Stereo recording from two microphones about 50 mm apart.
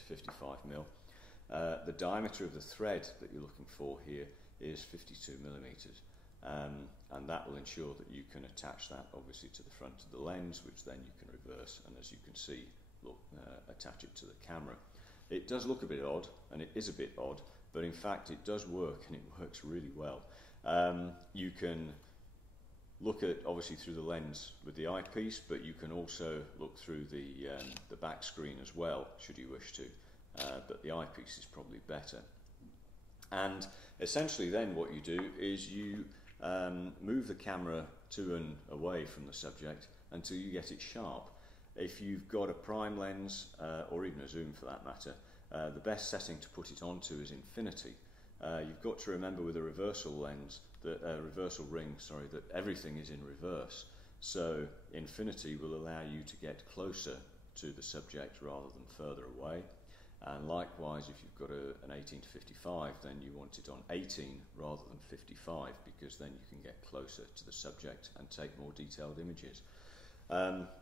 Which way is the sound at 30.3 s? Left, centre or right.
Left.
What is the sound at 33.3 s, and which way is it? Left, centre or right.
Speech, centre.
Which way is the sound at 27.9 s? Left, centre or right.
Centre.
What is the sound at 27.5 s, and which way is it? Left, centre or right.
Speech, left.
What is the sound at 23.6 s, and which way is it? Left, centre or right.
Speech, centre.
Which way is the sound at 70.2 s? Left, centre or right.
Centre.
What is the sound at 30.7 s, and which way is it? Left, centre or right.
Speech, centre.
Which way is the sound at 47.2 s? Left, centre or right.
Left.